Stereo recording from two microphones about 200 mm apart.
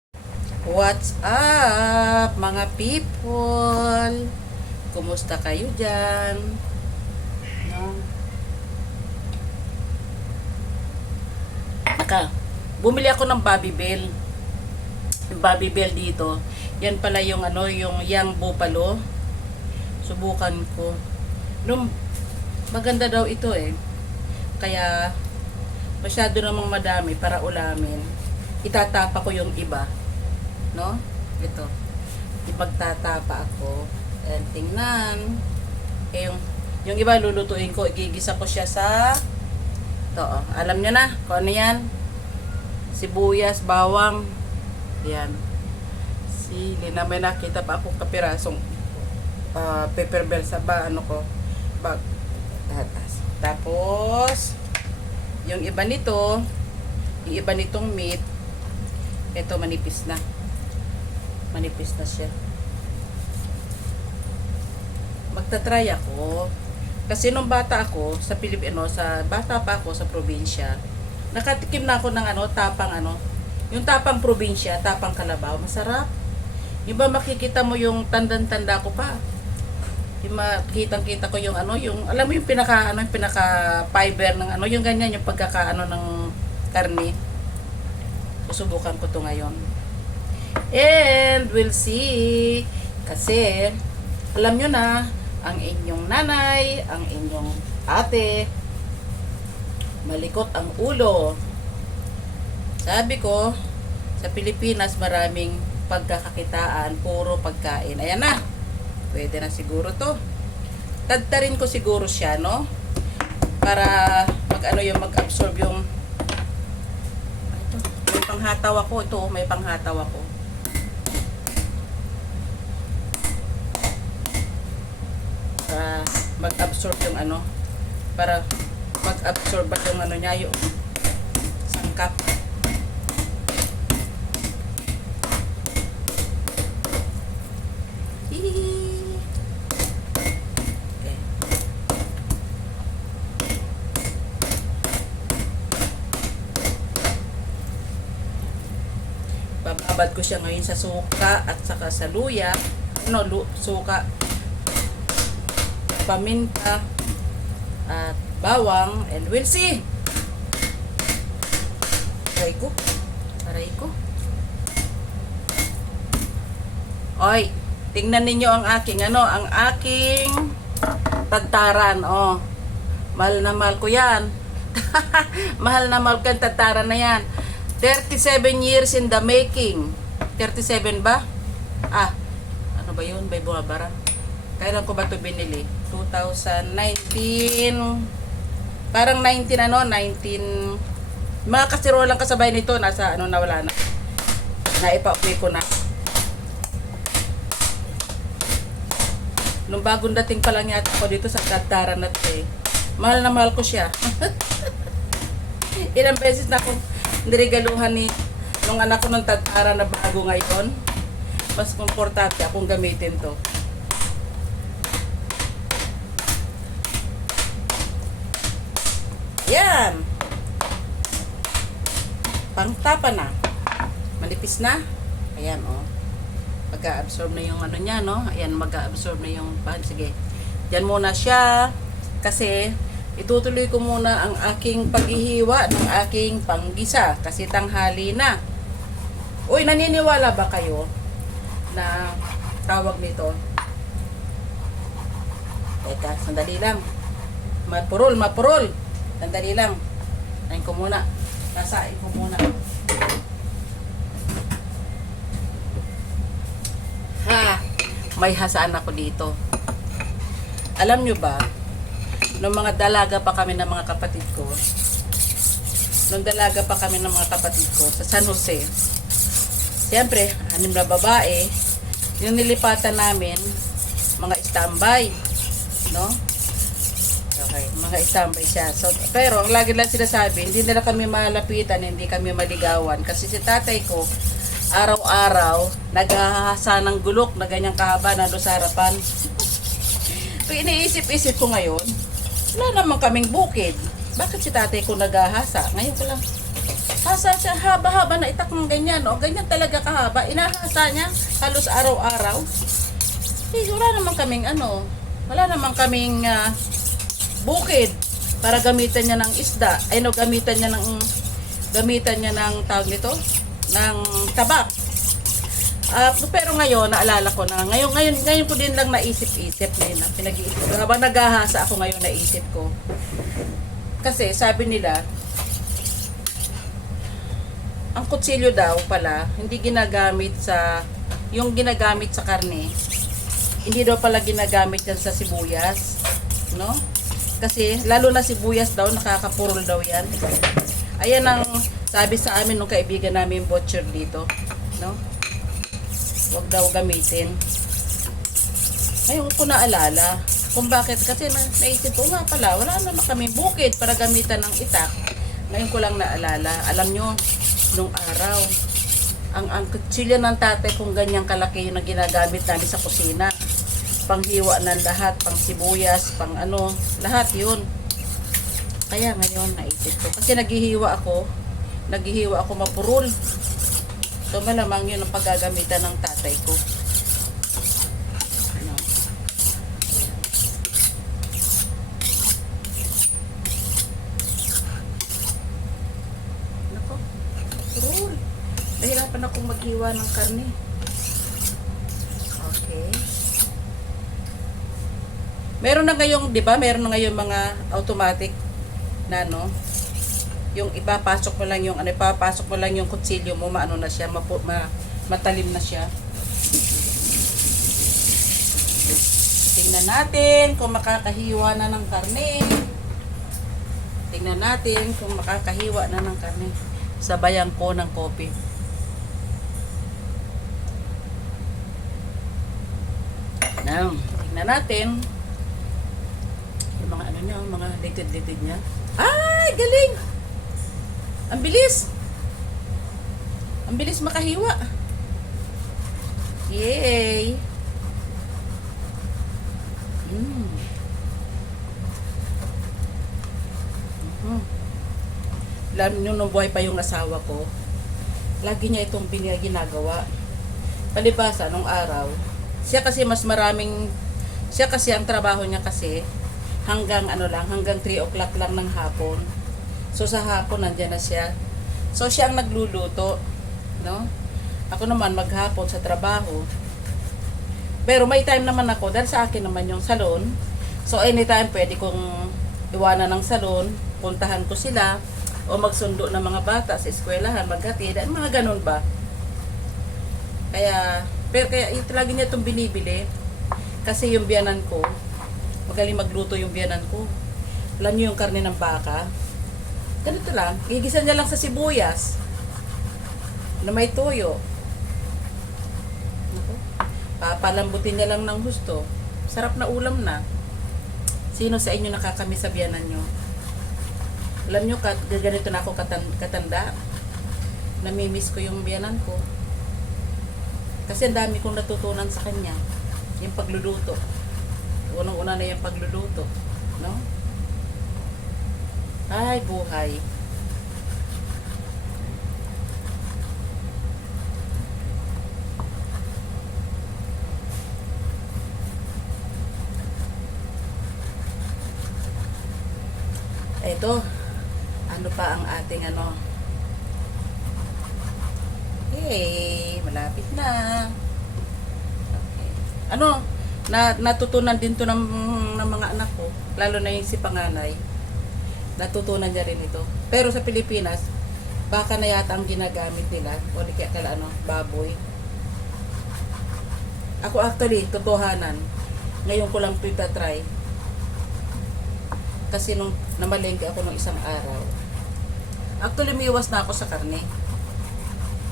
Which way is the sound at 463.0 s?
Centre (ahead or behind).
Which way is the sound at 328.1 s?
Centre (ahead or behind).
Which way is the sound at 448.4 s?
15° right (ahead or behind).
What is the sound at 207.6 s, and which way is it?
Speech, 10° right (ahead or behind).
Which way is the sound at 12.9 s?
Centre (ahead or behind).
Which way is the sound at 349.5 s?
5° right (ahead or behind).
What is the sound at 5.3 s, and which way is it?
Speech, 5° right (ahead or behind).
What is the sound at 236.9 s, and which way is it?
A woman's voice, centre (ahead or behind).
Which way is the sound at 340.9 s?
5° right (ahead or behind).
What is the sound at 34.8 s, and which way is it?
Speech, 20° right (ahead or behind).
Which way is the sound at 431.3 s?
15° right (ahead or behind).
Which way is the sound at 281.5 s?
5° left (ahead or behind).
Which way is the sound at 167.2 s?
5° right (ahead or behind).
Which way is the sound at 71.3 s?
5° right (ahead or behind).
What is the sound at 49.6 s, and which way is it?
Speech, 10° right (ahead or behind).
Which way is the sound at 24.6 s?
5° right (ahead or behind).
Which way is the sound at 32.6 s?
15° right (ahead or behind).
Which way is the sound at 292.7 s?
Centre (ahead or behind).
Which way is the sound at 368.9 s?
Centre (ahead or behind).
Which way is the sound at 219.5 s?
15° right (ahead or behind).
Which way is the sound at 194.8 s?
10° right (ahead or behind).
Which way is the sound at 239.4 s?
10° right (ahead or behind).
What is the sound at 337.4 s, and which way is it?
Speech, 5° right (ahead or behind).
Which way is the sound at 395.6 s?
Centre (ahead or behind).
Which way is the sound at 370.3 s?
Centre (ahead or behind).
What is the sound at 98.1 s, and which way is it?
A woman's voice, 15° right (ahead or behind).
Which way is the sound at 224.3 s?
10° right (ahead or behind).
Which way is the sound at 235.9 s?
5° left (ahead or behind).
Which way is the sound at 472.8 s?
10° right (ahead or behind).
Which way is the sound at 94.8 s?
10° right (ahead or behind).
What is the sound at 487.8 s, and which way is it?
Speech, 15° right (ahead or behind).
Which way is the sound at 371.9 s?
Centre (ahead or behind).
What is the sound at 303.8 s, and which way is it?
Music, centre (ahead or behind).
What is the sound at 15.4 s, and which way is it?
Speech, 10° left (ahead or behind).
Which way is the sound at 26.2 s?
5° right (ahead or behind).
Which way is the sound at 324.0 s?
10° left (ahead or behind).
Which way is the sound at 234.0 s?
25° right (ahead or behind).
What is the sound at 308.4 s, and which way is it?
Speech, centre (ahead or behind).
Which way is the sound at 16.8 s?
5° right (ahead or behind).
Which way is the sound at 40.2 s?
5° right (ahead or behind).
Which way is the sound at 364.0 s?
5° right (ahead or behind).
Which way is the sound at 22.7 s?
Centre (ahead or behind).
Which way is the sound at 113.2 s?
Centre (ahead or behind).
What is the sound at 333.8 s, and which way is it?
Speech, 10° right (ahead or behind).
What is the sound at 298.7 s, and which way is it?
A woman's voice, 10° left (ahead or behind).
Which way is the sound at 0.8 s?
5° left (ahead or behind).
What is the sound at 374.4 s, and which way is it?
Speech, 5° left (ahead or behind).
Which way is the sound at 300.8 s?
Centre (ahead or behind).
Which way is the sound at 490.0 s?
15° right (ahead or behind).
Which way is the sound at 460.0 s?
15° right (ahead or behind).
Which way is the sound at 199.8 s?
5° right (ahead or behind).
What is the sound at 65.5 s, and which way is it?
Speech, 5° right (ahead or behind).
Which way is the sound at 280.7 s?
15° right (ahead or behind).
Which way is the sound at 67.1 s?
Centre (ahead or behind).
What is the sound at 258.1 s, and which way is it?
Speech, 10° right (ahead or behind).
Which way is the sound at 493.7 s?
10° right (ahead or behind).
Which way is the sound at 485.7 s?
5° right (ahead or behind).